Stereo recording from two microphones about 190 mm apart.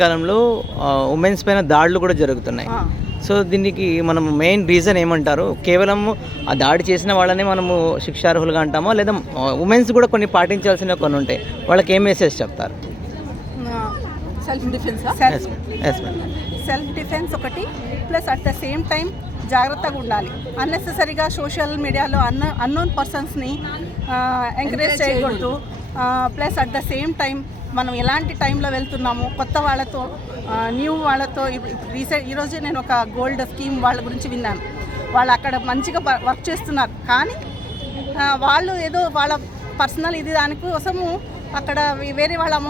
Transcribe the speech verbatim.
కాలంలో ఉమెన్స్ పైన దాడులు కూడా జరుగుతున్నాయి. సో దీనికి మనం మెయిన్ రీజన్ ఏమంటారు? కేవలం ఆ దాడి చేసిన వాళ్ళని మనము శిక్షార్హులుగా అంటామో, లేదా ఉమెన్స్ కూడా కొన్ని పాటించాల్సిన కొన్ని ఉంటాయి, వాళ్ళకి ఏం మెసేజ్ చెప్తారు? సెల్ఫ్ డిఫెన్స్ సెల్ఫ్ డిఫెన్స్ ఒకటి, plus at the same time జాగ్రత్తగా ఉండాలి. అన్నెసెసరీగా సోషల్ మీడియాలో అన్న అన్నోన్ పర్సన్స్ని ఎంకరేజ్ చేయకూడదు. Plus at the same time మనం ఎలాంటి టైంలో వెళ్తున్నాము, కొత్త వాళ్ళతో, న్యూ వాళ్ళతో. రీసెంట్ ఈరోజే నేను ఒక గోల్డ్ స్కీమ్ వాళ్ళ గురించి విన్నాను. వాళ్ళు అక్కడ మంచిగా వర్క్ చేస్తున్నారు, కానీ వాళ్ళు ఏదో వాళ్ళ పర్సనల్ ఇది దానికోసము అక్కడ వేరే వాళ్ళ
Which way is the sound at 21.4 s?
10° left (ahead or behind).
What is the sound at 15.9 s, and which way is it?
Speech, centre (ahead or behind).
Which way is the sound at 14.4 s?
20° right (ahead or behind).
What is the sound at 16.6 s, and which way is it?
A woman's voice, 10° left (ahead or behind).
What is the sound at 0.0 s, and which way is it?
Speech, centre (ahead or behind).